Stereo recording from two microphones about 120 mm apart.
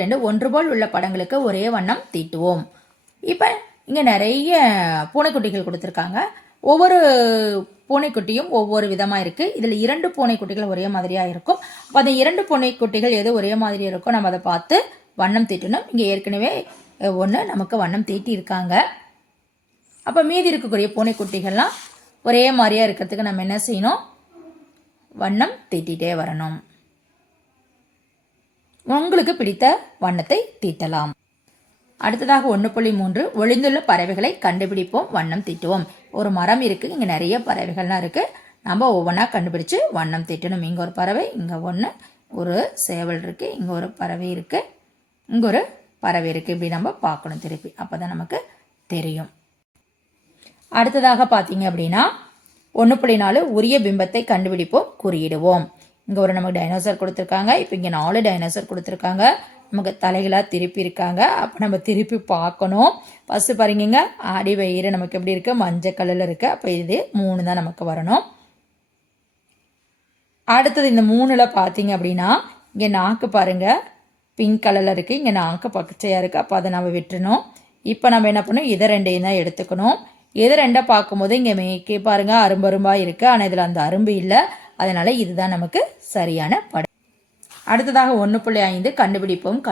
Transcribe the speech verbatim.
ரெண்டு ஒன்று போல் உள்ள படங்களுக்கு ஒரே வண்ணம் தீட்டுவோம். இப்போ இங்கே நிறைய பூனைக்குட்டிகள் கொடுத்துருக்காங்க. ஒவ்வொரு பூனைக்குட்டியும் ஒவ்வொரு விதமாக இருக்குது. இதில் இரண்டு பூனைக்குட்டிகள் ஒரே மாதிரியாக இருக்கும். அப்போ அந்த இரண்டு பூனைக்குட்டிகள் எது ஒரே மாதிரி இருக்கோ நம்ம அதை பார்த்து வண்ணம் தீட்டணும். இங்கே ஏற்கனவே ஒன்று நமக்கு வண்ணம் தீட்டி இருக்காங்க. அப்போ மீதி இருக்கக்கூடிய பூனைக்குட்டிகள்லாம் ஒரே மாதிரியாக இருக்கிறதுக்கு நம்ம என்ன செய்யணும்? வண்ணம் தீட்டிகிட்டே வரணும். உங்களுக்கு பிடித்த வண்ணத்தை தீட்டலாம். அடுத்ததாக ஒன்று புள்ளி மூன்று ஒளிந்துள்ள பறவைகளை கண்டுபிடிப்போம், வண்ணம் தீட்டுவோம். ஒரு மரம் இருக்குது, இங்கே நிறைய பறவைகள்லாம் இருக்குது. நம்ம ஒவ்வொன்றா கண்டுபிடிச்சு வண்ணம் தீட்டணும். இங்கே ஒரு பறவை, இங்கே ஒன்று, ஒரு சேவல் இருக்குது, இங்கே ஒரு பறவை இருக்குது, இங்கே ஒரு பறவை இருக்குது. இப்படி நம்ம பார்க்கணும் திருப்பி, அப்போ தான் நமக்கு தெரியும். அடுத்ததாக பார்த்தீங்க அப்படின்னா ஒன்று புள்ளி நாலு உரிய பிம்பத்தை கண்டுபிடிப்போம், குறியிடுவோம். இங்கே ஒரு நமக்கு டைனோசர் கொடுத்துருக்காங்க. இப்போ இங்கே நாலு டைனோசர் கொடுத்துருக்காங்க. நமக்கு தலைகளாக திருப்பி இருக்காங்க. அப்போ நம்ம திருப்பி பார்க்கணும். ஃபஸ்ட்டு பாருங்க, அடி வயிறு நமக்கு எப்படி இருக்குது? மஞ்சள் கலரில் இருக்குது. அப்போ இது மூணு தான் நமக்கு வரணும். அடுத்தது இந்த மூணில் பார்த்தீங்க அப்படின்னா இங்கே நாக்கு பாருங்கள் பிங்க் கலரில் இருக்குது, இங்கே நாக்கு பச்சையாக இருக்குது. அப்போ அதை நம்ம விட்டுறணும். இப்போ நம்ம என்ன பண்ணணும்? இதை ரெண்டையும் தான் எடுத்துக்கணும். எது ரெண்டாக பார்க்கும்போது இங்கே மேக்கே பாருங்கள் அரும்பரும்பாக இருக்குது, ஆனால் இதில் அந்த அரும்பு இல்லை. அதனால் இதுதான் நமக்கு சரியான படம். அடுத்ததாக ஒன்று புள்ளி ஐந்து கண்டுபிடிப்போம்.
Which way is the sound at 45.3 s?
20° left (ahead or behind).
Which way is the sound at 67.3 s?
20° left (ahead or behind).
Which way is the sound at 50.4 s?
20° left (ahead or behind).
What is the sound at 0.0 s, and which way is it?
Speech, 20° left (ahead or behind).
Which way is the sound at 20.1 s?
20° left (ahead or behind).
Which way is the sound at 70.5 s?
20° left (ahead or behind).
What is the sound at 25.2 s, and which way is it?
A woman's voice, 20° left (ahead or behind).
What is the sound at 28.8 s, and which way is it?
A woman's voice, 20° left (ahead or behind).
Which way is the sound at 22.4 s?
15° left (ahead or behind).